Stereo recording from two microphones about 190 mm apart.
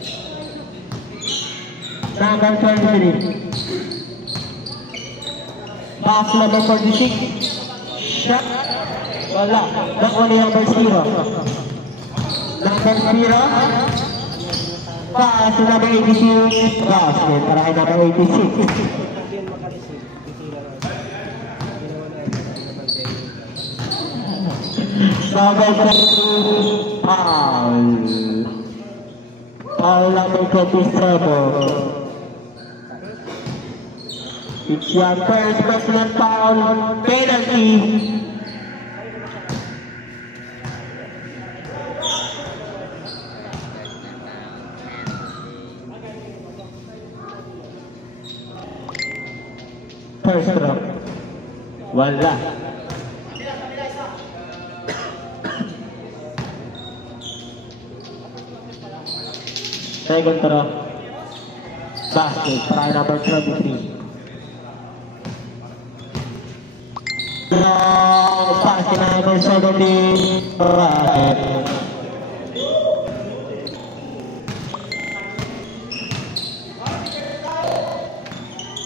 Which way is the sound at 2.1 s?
55° left (ahead or behind).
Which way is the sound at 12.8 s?
55° left (ahead or behind).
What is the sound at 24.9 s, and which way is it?
Speech, 35° left (ahead or behind).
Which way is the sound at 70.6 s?
40° left (ahead or behind).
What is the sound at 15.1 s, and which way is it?
A man's voice, 45° left (ahead or behind).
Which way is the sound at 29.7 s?
30° left (ahead or behind).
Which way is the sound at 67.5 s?
60° left (ahead or behind).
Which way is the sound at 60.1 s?
30° left (ahead or behind).